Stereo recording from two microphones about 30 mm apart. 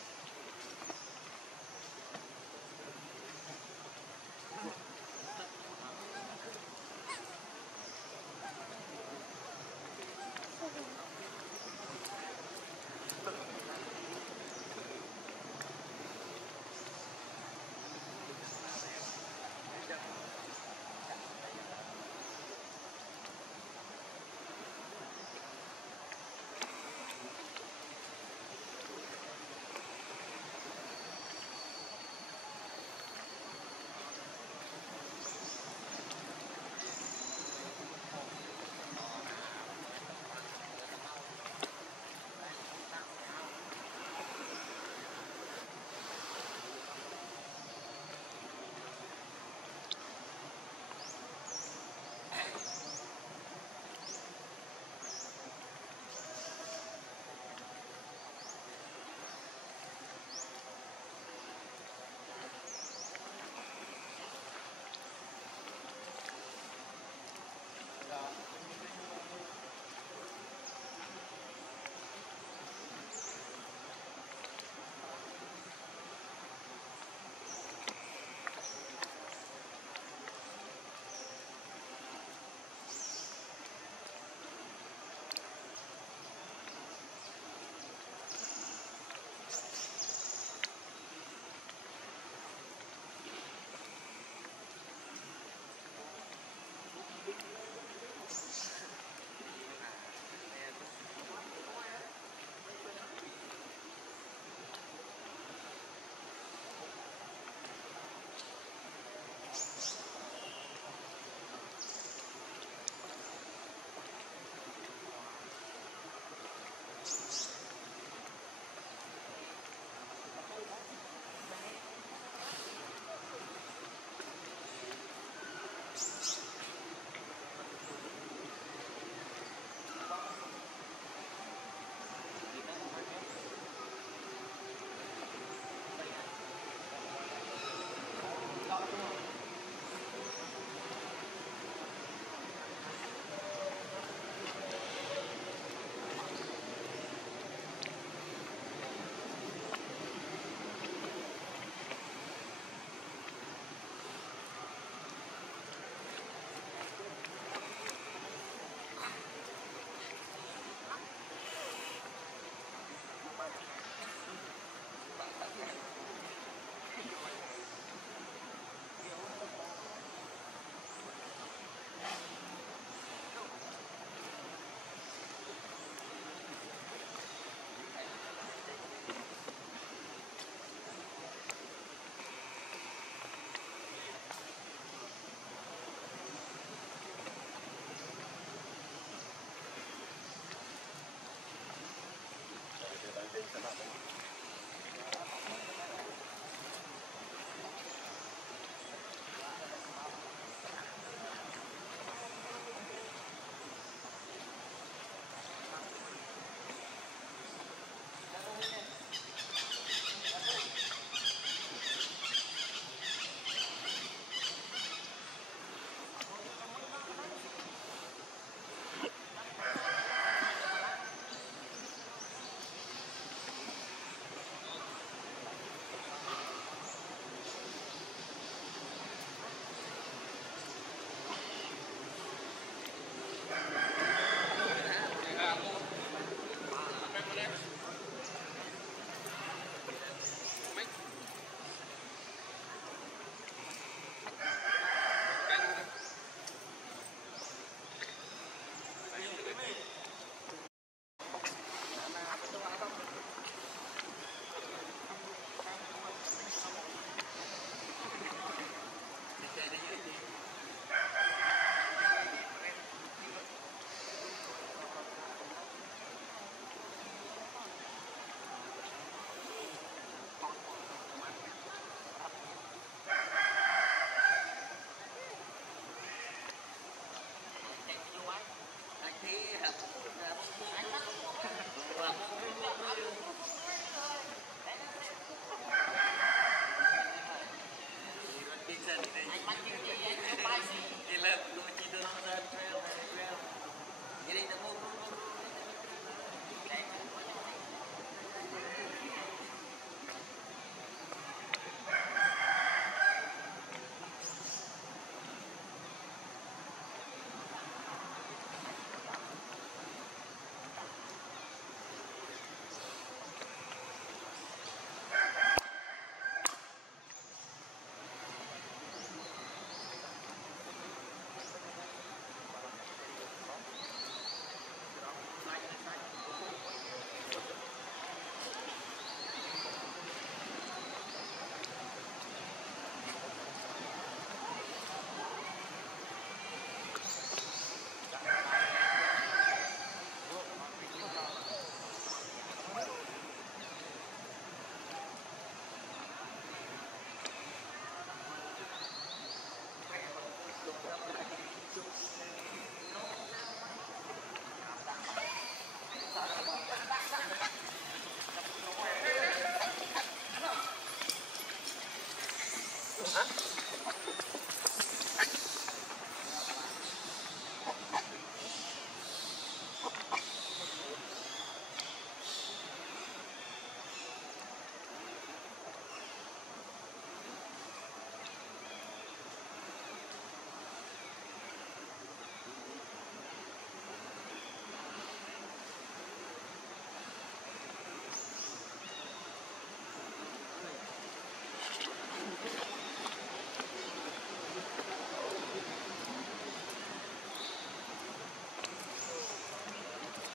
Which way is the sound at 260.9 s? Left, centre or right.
Right.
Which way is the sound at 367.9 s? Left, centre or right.
Centre.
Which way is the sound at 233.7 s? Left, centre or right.
Right.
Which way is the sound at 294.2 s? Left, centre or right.
Right.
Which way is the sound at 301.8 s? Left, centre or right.
Right.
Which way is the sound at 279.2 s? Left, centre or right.
Right.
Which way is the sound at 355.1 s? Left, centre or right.
Right.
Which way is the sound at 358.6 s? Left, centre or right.
Right.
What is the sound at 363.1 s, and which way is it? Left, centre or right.
Horse, centre.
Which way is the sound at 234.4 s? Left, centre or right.
Right.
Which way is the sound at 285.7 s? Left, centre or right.
Right.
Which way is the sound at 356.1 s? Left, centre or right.
Right.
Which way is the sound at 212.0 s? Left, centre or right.
Centre.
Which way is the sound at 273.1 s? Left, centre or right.
Right.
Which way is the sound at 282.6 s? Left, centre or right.
Right.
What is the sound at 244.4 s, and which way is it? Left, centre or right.
Chicken, right.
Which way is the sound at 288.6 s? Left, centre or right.
Right.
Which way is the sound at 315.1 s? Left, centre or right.
Right.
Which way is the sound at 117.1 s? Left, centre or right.
Centre.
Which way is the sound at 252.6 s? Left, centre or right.
Right.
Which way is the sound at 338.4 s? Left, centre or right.
Right.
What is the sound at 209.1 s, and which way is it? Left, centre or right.
Squeal, centre.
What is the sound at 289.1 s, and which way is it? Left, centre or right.
Chatter, right.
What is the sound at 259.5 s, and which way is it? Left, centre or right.
Vehicle, right.